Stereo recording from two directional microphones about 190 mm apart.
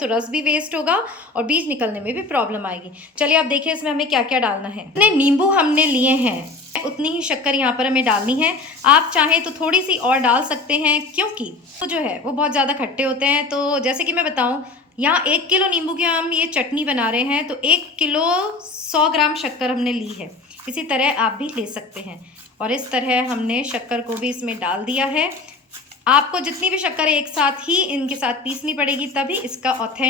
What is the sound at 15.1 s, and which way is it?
A woman's voice, 5° right (ahead or behind).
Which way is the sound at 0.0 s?
5° right (ahead or behind).